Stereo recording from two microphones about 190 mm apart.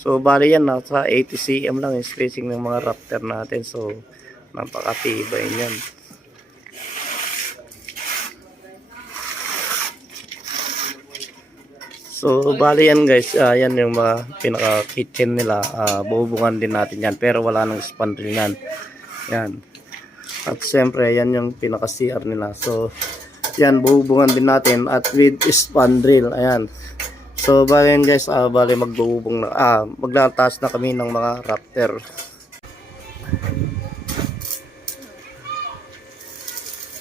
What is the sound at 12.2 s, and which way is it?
Speech, 10° left (ahead or behind).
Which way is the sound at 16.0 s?
5° left (ahead or behind).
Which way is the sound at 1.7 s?
5° right (ahead or behind).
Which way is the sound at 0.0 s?
10° left (ahead or behind).